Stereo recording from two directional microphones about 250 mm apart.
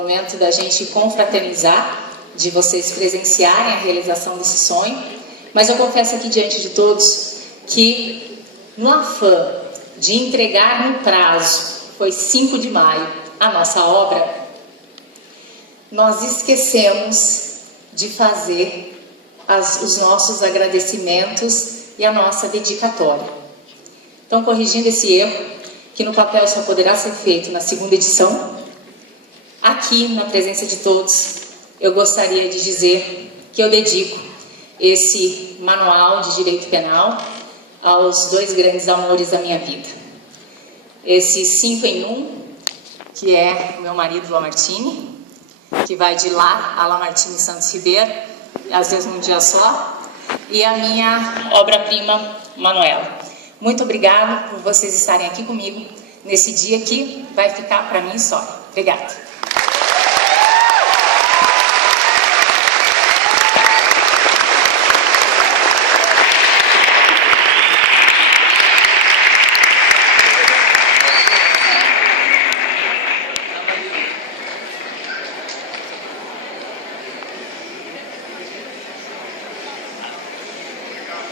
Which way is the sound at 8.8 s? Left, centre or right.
Right.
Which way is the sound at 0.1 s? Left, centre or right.
Right.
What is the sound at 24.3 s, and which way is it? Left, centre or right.
A man's voice, right.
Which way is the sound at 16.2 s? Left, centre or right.
Right.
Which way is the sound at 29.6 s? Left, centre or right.
Right.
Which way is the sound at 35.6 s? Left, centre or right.
Right.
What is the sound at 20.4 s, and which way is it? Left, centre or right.
A man's voice, right.